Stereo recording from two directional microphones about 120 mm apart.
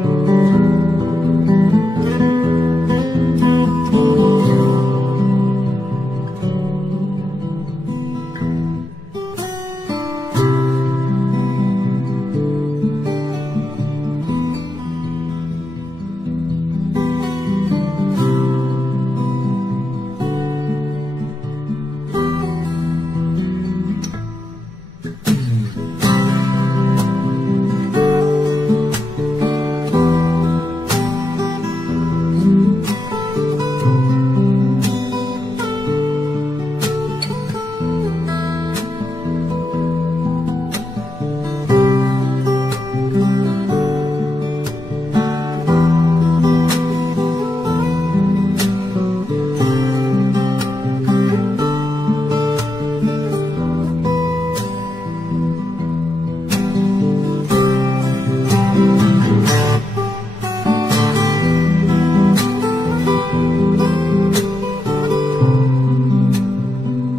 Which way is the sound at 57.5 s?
30° right (ahead or behind).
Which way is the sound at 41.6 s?
35° right (ahead or behind).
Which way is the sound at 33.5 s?
30° right (ahead or behind).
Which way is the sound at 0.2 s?
35° right (ahead or behind).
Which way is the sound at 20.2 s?
30° right (ahead or behind).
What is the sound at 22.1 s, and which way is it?
Music, 35° right (ahead or behind).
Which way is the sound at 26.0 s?
35° right (ahead or behind).